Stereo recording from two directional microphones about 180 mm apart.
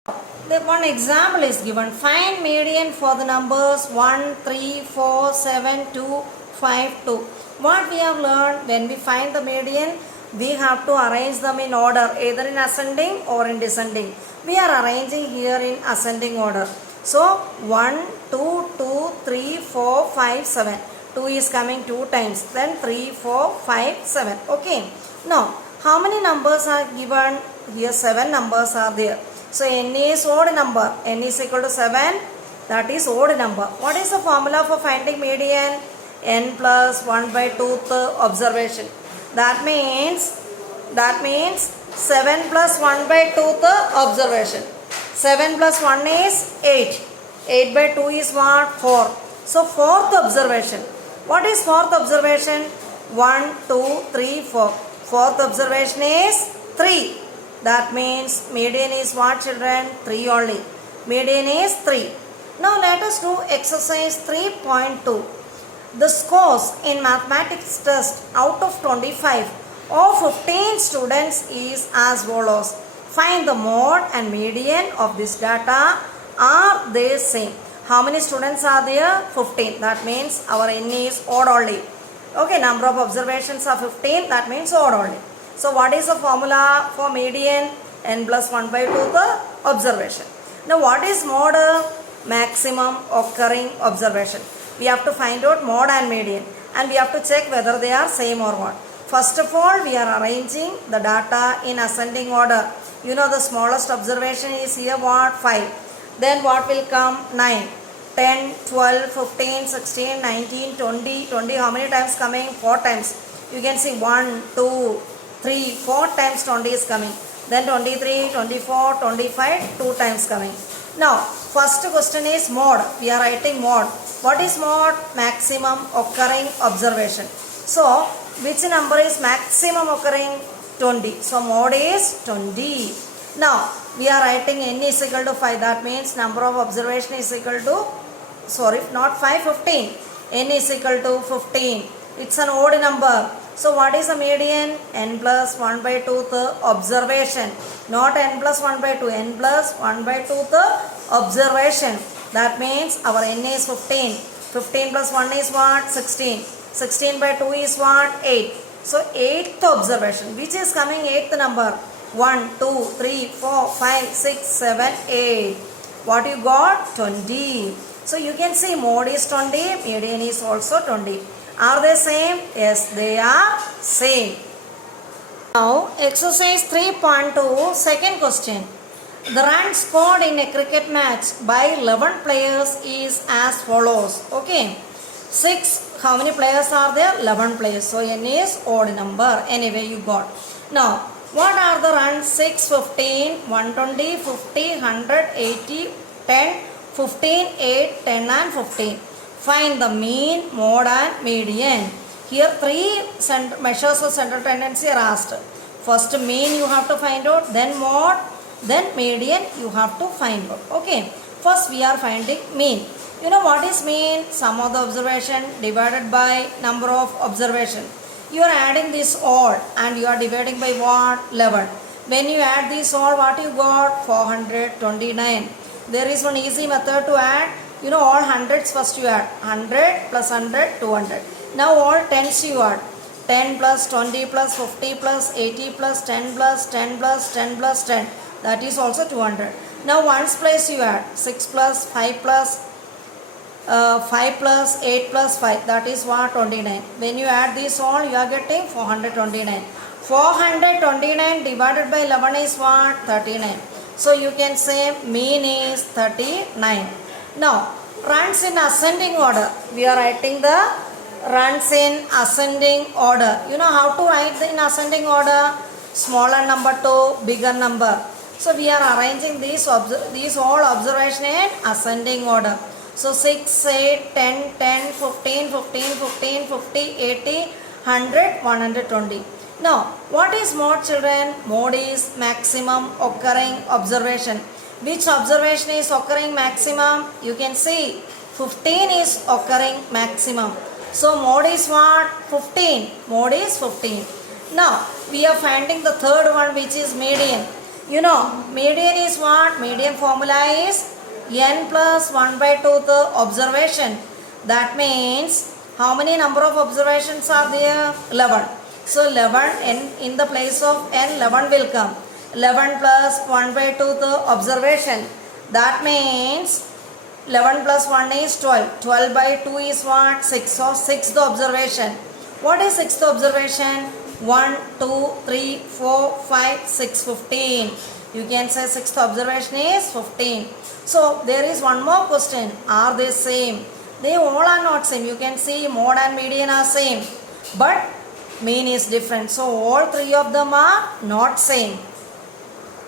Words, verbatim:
The one example is given. Find median for the numbers one, three, four, seven, two, five, two. What we have learned, when we find the median, we have to arrange them in order, either in ascending or in descending. We are arranging here in ascending order. So one, two, two, three, four, five, seven. two is coming two times. Then three, four, five, seven. Okay. Now, how many numbers are given? Here seven numbers are there. So n is odd number. N is equal to seven. That is odd number. What is the formula for finding median? N plus one by twoth observation. That means, that means seven plus one by twoth observation. seven plus one is eight. eight by two is what? four. So fourth observation. What is fourth observation? one, two, three, four. Fourth observation is three. That means median is what, children? three only. Median is three. Now let us do exercise three point two. The scores in mathematics test out of twenty-five of fifteen students is as follows. Find the mode and median of this data. Are they same? How many students are there? fifteen. That means our n is odd only. Okay, number of observations are fifteen. That means odd only. So what is the formula for median? N plus one by two the observation. Now what is mode? Maximum occurring observation. We have to find out mode and median, and we have to check whether they are same or what. First of all, we are arranging the data in ascending order. You know the smallest observation is here what? five. Then what will come? nine. ten, twelve, fifteen, sixteen, nineteen, twenty. twenty how many times coming? four times. You can see one, two, three, four times twenty is coming. Then twenty-three, twenty-four, twenty-five, two times coming. Now, first question is mode. We are writing mode. What is mode? Maximum occurring observation. So, which number is maximum occurring? twenty. So, mode is twenty. Now, we are writing n is equal to five. That means number of observation is equal to, sorry, not five, fifteen. N is equal to fifteen. It's an odd number. So, what is the median? N plus one by two the observation. Not n plus one by two. N plus one by two the observation. That means our n is fifteen. fifteen plus one is what? sixteen. sixteen by two is what? eight. So, eighth observation. Which is coming eighth number? one, two, three, four, five, six, seven, eight. What you got? twenty. So, you can see mode is twenty. Median is also twenty. Are they same? Yes, they are same. Now exercise three point two, second question. The runs scored in a cricket match by eleven players is as follows. Okay, six, how many players are there? eleven players. So n is odd number. Anyway, you got. Now, what are the runs? six, fifteen, one twenty, fifty, one hundred, eighty, ten, fifteen, eight, ten and fifteen. Find the mean, mode and median. Here three measures of central tendency are asked. First mean you have to find out, then mode, then median you have to find out. Okay, first we are finding mean. You know what is mean? Sum of the observation divided by number of observation. You are adding this all and you are dividing by what? eleven. When you add this all, what you got? four hundred twenty-nine. There is one easy method to add. You know, all hundreds first you add. one hundred plus one hundred, two hundred. Now all tens you add. ten plus twenty plus fifty plus eighty plus ten plus ten plus ten plus ten. That is also two hundred. Now ones place you add. six plus five plus uh, five plus eight plus five. That is what? twenty-nine. When you add this all, you are getting four hundred twenty-nine. four hundred twenty-nine divided by eleven is what? thirty-nine. So you can say mean is thirty-nine. Now runs in ascending order. We are writing the runs in ascending order. You know how to write the in ascending order? Smaller number to bigger number. So we are arranging these these all observation in ascending order. So six, eight, ten, ten, fifteen, fifteen, fifteen, fifty, eighty, one hundred, one hundred twenty. Now what is mode, children? Mode is maximum occurring observation. Which observation is occurring maximum? You can see fifteen is occurring maximum. So mode is what? fifteen. Mode is fifteen. Now we are finding the third one, which is median. You know, median is what? Median formula is n plus one by two the observation. That means how many number of observations are there? eleven. So eleven n in the place of n, eleven will come. eleven plus one by two the observation. That means eleven plus one is twelve. twelve by two is what? six. So sixth observation. What is sixth observation? one, two, three, four, five, six, fifteen. You can say sixth observation is fifteen. So there is one more question. Are they same? They all are not same. You can see mode and median are same, but mean is different. So all three of them are not same.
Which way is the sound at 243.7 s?
25° right (ahead or behind).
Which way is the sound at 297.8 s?
10° right (ahead or behind).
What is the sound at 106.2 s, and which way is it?
A woman's voice, centre (ahead or behind).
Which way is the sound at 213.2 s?
30° right (ahead or behind).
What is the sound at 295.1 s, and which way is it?
A woman's voice, 25° right (ahead or behind).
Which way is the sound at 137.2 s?
15° right (ahead or behind).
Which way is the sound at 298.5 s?
25° right (ahead or behind).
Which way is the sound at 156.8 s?
15° right (ahead or behind).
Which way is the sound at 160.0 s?
15° right (ahead or behind).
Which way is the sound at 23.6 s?
15° right (ahead or behind).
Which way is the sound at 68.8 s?
15° right (ahead or behind).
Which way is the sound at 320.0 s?
20° right (ahead or behind).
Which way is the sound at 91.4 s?
15° right (ahead or behind).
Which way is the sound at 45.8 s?
10° right (ahead or behind).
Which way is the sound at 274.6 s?
20° right (ahead or behind).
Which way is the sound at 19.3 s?
15° right (ahead or behind).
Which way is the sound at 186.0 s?
25° right (ahead or behind).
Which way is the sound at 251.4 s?
25° right (ahead or behind).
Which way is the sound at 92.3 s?
10° right (ahead or behind).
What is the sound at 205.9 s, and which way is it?
A woman's voice, 25° right (ahead or behind).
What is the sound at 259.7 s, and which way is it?
A woman's voice, 10° right (ahead or behind).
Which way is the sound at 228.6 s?
25° right (ahead or behind).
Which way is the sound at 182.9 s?
25° right (ahead or behind).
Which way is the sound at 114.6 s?
15° right (ahead or behind).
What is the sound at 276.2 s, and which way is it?
A woman's voice, 25° right (ahead or behind).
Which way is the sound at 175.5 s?
25° right (ahead or behind).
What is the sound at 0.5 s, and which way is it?
A woman's voice, 30° right (ahead or behind).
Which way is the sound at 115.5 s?
15° right (ahead or behind).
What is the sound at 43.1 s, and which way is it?
A woman's voice, centre (ahead or behind).